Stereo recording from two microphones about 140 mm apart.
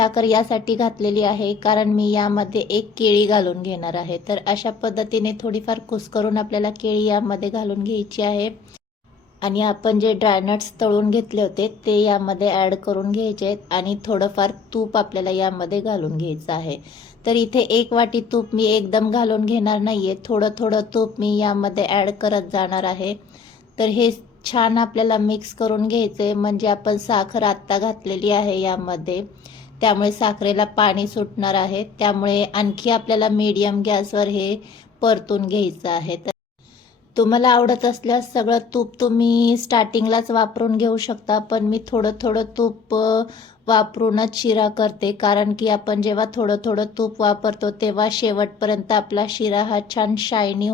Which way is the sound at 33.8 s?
30° left (ahead or behind).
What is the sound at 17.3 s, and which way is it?
A woman's voice, 35° left (ahead or behind).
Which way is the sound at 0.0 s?
30° left (ahead or behind).